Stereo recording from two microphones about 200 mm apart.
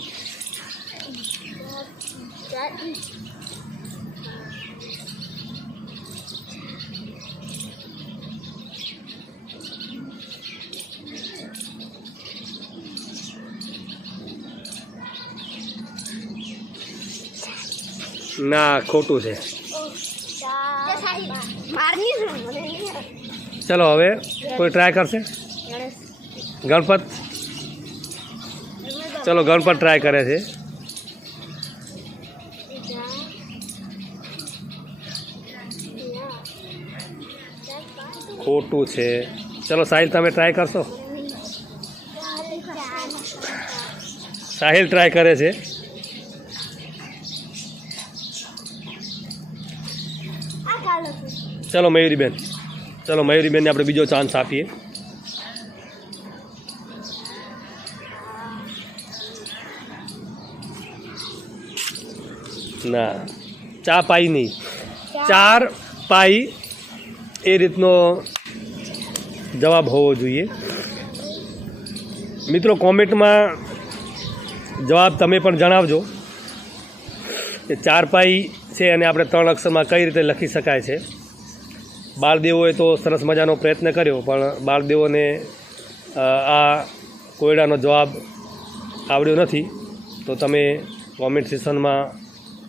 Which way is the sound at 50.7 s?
30° left (ahead or behind).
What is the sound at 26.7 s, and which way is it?
A man's voice, centre (ahead or behind).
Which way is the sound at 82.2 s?
5° left (ahead or behind).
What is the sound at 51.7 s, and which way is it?
Speech, centre (ahead or behind).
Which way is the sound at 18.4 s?
5° left (ahead or behind).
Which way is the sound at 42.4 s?
Centre (ahead or behind).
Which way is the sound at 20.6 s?
25° left (ahead or behind).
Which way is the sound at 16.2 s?
Centre (ahead or behind).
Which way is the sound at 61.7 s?
35° right (ahead or behind).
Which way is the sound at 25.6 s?
Centre (ahead or behind).